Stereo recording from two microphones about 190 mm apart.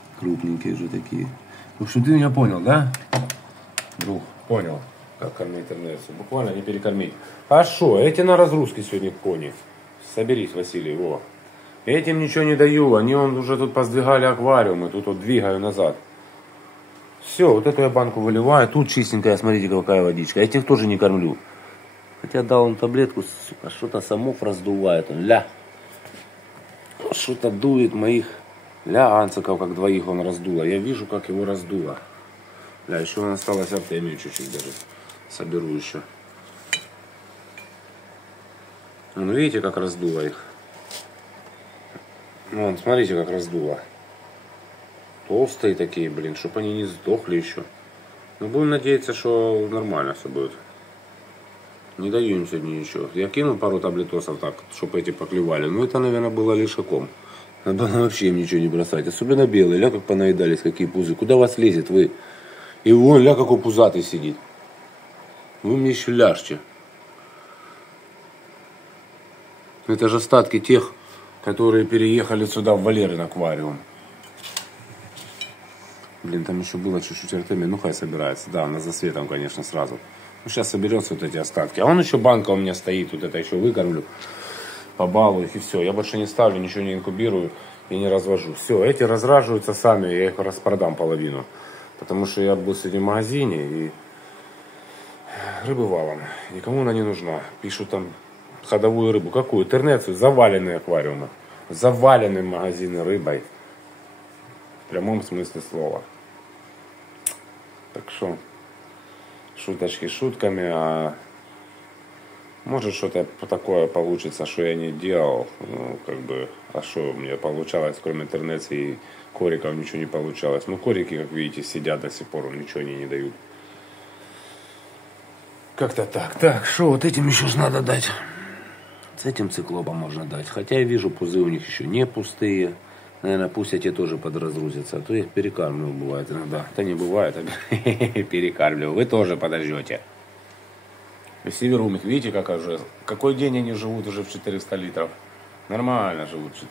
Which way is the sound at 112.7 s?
Centre (ahead or behind).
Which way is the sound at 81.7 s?
Centre (ahead or behind).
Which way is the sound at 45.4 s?
Centre (ahead or behind).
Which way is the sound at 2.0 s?
5° left (ahead or behind).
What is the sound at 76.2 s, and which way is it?
Speech, 20° right (ahead or behind).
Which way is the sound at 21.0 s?
10° left (ahead or behind).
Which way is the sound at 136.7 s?
5° left (ahead or behind).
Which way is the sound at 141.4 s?
10° right (ahead or behind).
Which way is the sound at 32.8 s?
15° right (ahead or behind).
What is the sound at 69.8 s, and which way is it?
Speech, 5° right (ahead or behind).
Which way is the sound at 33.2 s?
Centre (ahead or behind).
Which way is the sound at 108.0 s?
5° right (ahead or behind).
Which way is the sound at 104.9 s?
5° left (ahead or behind).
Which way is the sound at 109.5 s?
5° left (ahead or behind).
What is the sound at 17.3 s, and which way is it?
A man's voice, 10° left (ahead or behind).